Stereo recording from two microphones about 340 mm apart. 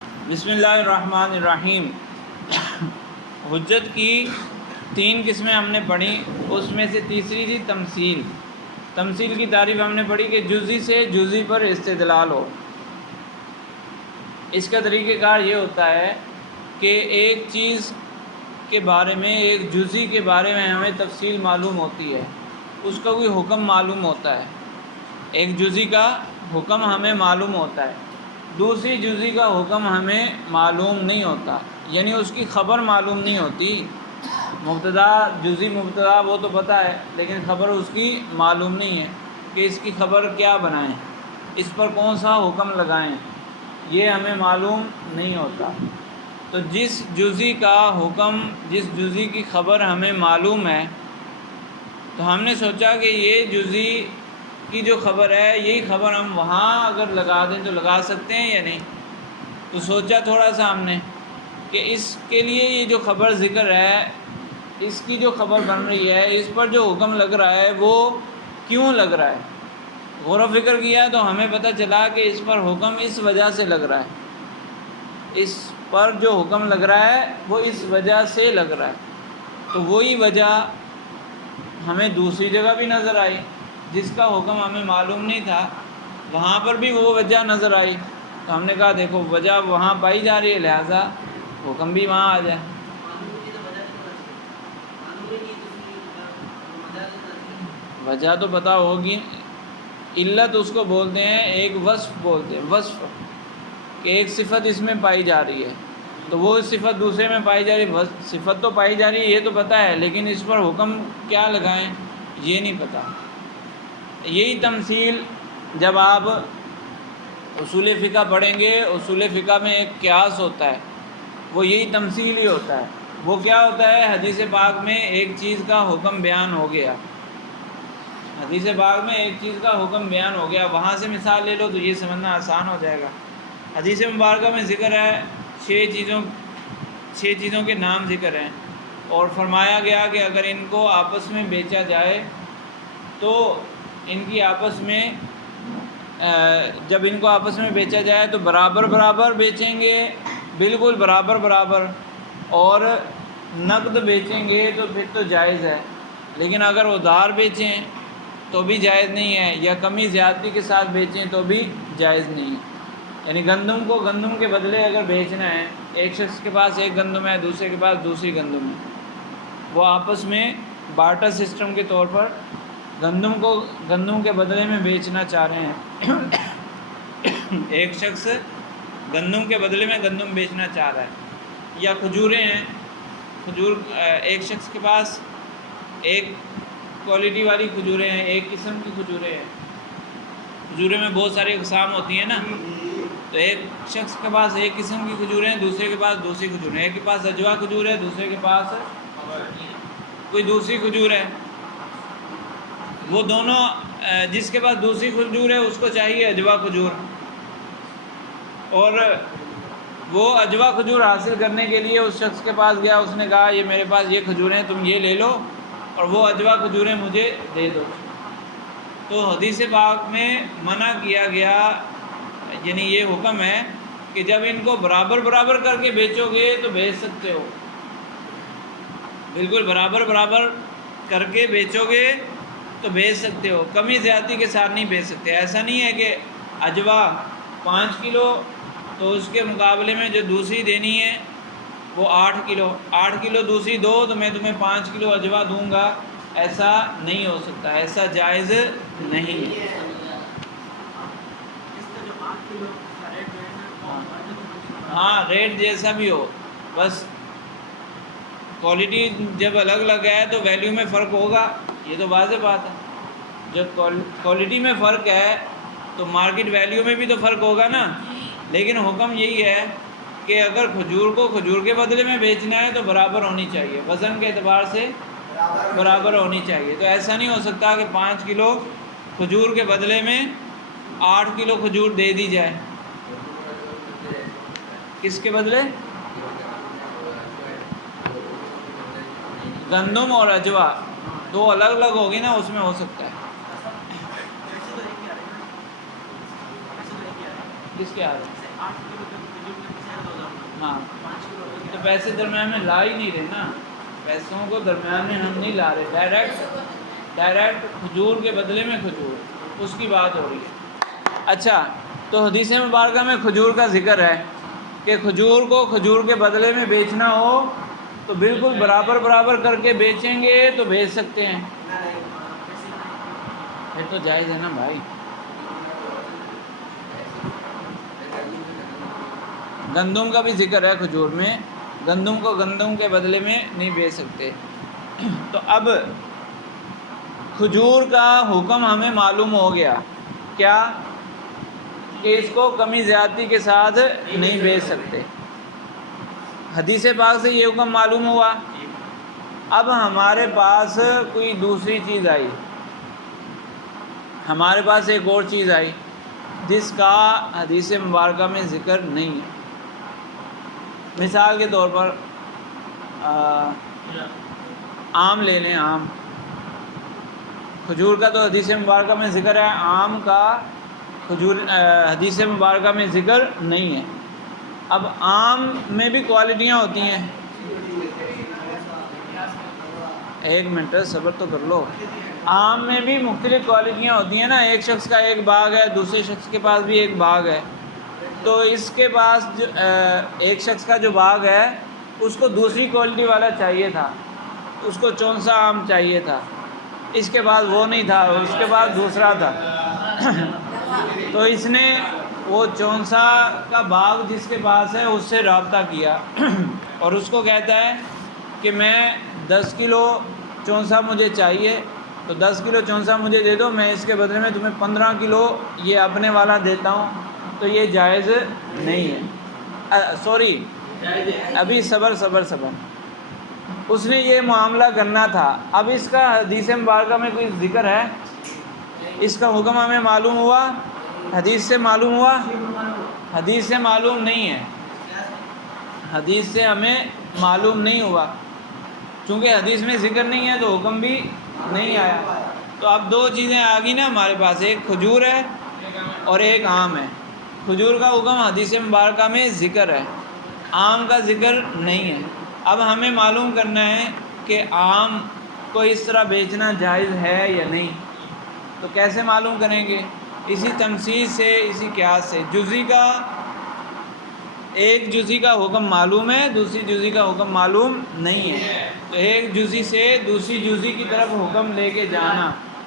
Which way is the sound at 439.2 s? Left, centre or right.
Centre.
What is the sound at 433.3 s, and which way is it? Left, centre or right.
A man's voice, left.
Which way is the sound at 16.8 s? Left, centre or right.
Centre.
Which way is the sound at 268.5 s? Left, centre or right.
Centre.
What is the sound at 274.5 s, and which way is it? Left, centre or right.
Speech, left.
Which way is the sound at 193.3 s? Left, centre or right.
Centre.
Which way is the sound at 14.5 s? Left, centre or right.
Centre.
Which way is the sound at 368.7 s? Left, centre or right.
Left.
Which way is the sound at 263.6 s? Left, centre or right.
Centre.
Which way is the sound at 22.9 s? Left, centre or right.
Centre.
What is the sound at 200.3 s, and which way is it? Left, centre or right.
A man's voice, centre.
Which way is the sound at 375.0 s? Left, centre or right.
Centre.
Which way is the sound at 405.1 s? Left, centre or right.
Centre.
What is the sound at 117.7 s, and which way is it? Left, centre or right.
A man's voice, centre.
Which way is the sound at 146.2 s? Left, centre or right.
Centre.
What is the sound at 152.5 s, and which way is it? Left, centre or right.
Speech, left.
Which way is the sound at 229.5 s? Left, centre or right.
Centre.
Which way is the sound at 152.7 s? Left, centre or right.
Centre.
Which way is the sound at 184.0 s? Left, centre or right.
Centre.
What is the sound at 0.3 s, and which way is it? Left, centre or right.
A man's voice, centre.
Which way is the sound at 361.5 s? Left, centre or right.
Left.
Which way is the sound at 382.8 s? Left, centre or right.
Left.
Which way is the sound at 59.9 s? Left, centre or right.
Centre.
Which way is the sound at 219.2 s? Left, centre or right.
Centre.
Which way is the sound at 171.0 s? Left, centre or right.
Centre.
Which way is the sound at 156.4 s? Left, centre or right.
Centre.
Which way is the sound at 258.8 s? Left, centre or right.
Centre.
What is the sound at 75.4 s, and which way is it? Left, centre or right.
A man's voice, centre.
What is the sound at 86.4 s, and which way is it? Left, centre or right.
A man's voice, centre.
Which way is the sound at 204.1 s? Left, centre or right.
Centre.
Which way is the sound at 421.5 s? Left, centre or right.
Centre.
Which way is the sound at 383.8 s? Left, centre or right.
Centre.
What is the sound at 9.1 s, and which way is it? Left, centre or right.
A man's voice, centre.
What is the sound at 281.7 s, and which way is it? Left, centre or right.
A man's voice, centre.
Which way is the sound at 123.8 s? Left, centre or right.
Centre.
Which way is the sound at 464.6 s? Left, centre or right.
Centre.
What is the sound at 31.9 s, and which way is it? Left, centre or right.
A man's voice, centre.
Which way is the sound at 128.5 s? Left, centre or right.
Centre.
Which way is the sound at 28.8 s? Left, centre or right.
Centre.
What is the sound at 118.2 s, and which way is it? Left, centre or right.
Speech, centre.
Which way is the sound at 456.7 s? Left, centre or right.
Left.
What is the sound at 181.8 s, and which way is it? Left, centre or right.
A man's voice, centre.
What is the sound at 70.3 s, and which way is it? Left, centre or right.
Speech, centre.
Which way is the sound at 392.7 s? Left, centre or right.
Left.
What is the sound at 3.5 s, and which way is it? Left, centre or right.
A man's voice, centre.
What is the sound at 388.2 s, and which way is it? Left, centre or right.
Speech, centre.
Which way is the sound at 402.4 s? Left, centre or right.
Centre.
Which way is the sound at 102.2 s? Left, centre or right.
Left.